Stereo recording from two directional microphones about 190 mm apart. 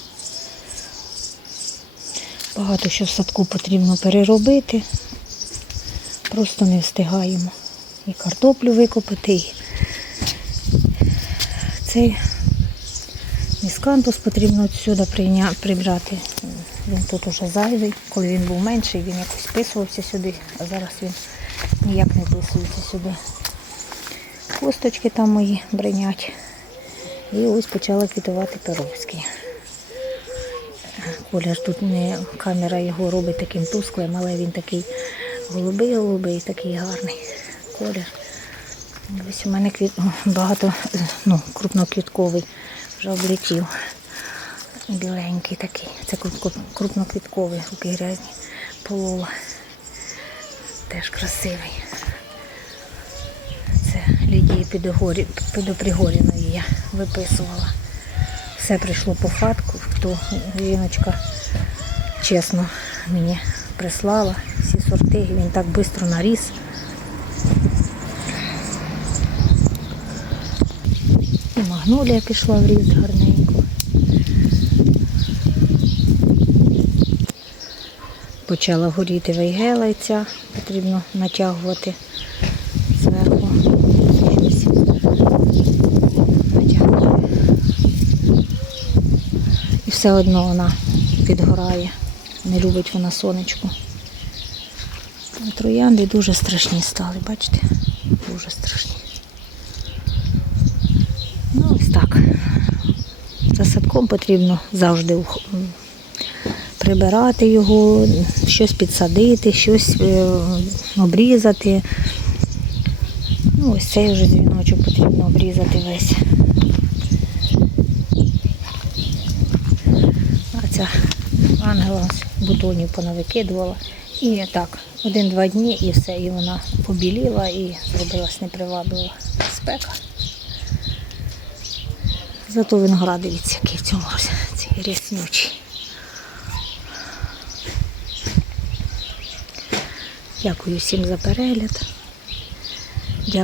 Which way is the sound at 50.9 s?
5° left (ahead or behind).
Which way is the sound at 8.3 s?
10° left (ahead or behind).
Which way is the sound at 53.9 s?
Centre (ahead or behind).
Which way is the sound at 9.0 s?
5° right (ahead or behind).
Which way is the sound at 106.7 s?
20° right (ahead or behind).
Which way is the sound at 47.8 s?
10° left (ahead or behind).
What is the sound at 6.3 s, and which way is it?
Speech, 10° left (ahead or behind).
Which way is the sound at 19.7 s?
15° left (ahead or behind).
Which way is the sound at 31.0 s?
5° left (ahead or behind).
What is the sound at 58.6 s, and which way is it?
Speech, 5° left (ahead or behind).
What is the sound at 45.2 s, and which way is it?
Speech, 10° left (ahead or behind).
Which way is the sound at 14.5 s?
Centre (ahead or behind).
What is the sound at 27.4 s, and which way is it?
Speech, 20° left (ahead or behind).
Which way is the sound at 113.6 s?
15° right (ahead or behind).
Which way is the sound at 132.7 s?
20° right (ahead or behind).